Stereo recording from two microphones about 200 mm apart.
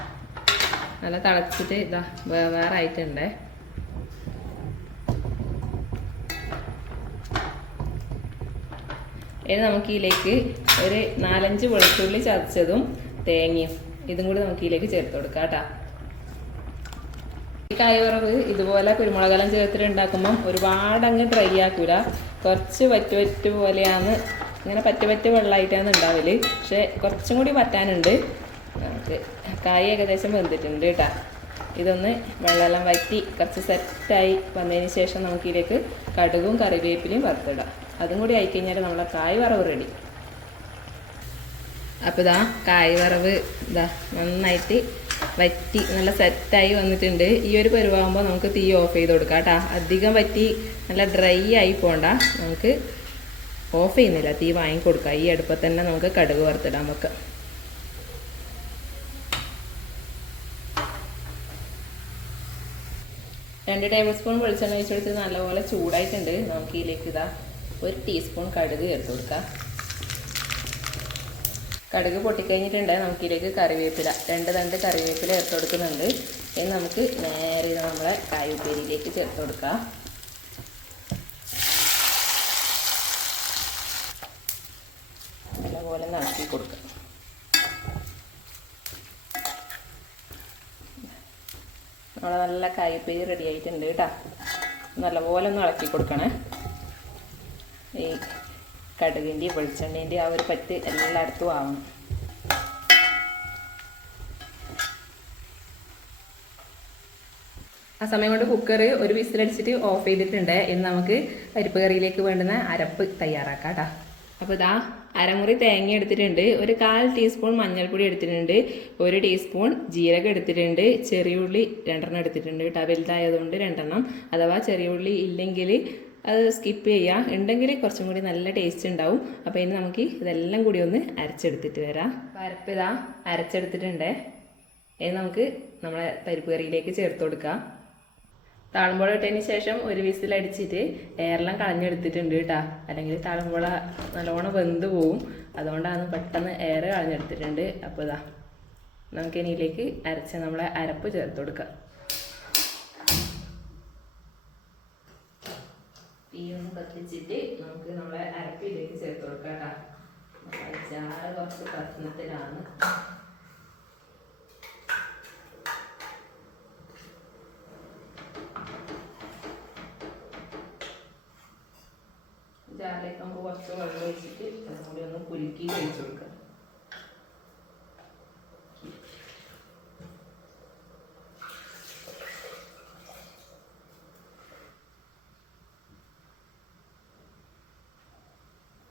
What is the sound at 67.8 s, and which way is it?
Speech, 25° left (ahead or behind).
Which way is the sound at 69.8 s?
Centre (ahead or behind).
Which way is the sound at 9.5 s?
35° left (ahead or behind).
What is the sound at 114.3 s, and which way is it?
A woman's voice, 45° left (ahead or behind).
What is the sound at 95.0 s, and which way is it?
Stir, 25° left (ahead or behind).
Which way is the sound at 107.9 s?
10° left (ahead or behind).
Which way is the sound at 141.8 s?
5° right (ahead or behind).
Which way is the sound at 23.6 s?
35° left (ahead or behind).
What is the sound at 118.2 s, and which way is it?
Speech, 45° left (ahead or behind).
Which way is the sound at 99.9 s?
25° left (ahead or behind).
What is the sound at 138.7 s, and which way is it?
Speech, 5° right (ahead or behind).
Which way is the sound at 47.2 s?
45° left (ahead or behind).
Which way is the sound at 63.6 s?
25° left (ahead or behind).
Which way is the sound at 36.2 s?
30° left (ahead or behind).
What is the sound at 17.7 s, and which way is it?
A woman's voice, 25° left (ahead or behind).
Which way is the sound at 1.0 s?
60° left (ahead or behind).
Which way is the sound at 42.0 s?
45° left (ahead or behind).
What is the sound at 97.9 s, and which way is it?
Stir, 25° left (ahead or behind).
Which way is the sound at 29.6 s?
35° left (ahead or behind).